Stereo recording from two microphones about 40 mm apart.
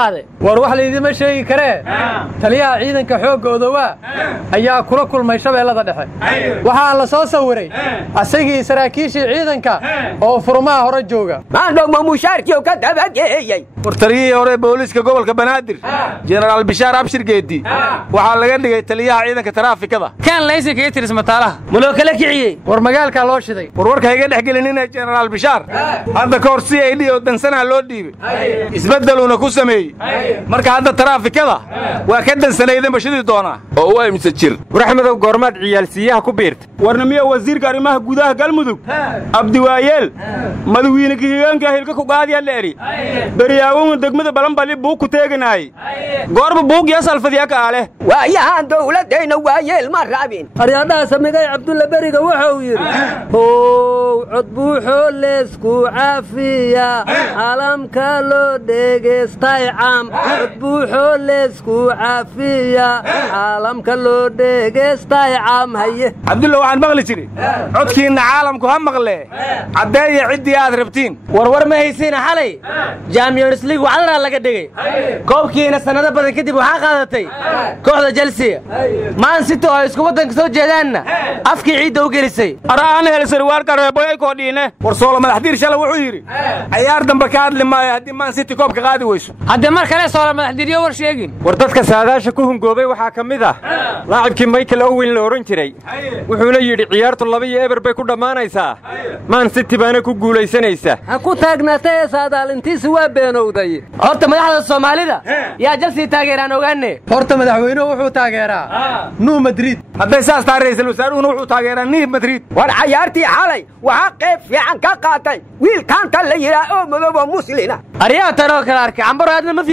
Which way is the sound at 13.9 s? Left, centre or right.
Right.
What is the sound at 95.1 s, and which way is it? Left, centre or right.
Speech, left.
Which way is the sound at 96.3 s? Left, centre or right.
Centre.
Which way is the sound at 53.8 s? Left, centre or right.
Left.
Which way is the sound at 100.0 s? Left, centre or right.
Left.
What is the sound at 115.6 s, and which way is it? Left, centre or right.
A man's voice, left.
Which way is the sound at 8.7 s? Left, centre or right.
Right.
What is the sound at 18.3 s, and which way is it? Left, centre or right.
Speech, right.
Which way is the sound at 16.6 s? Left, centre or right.
Centre.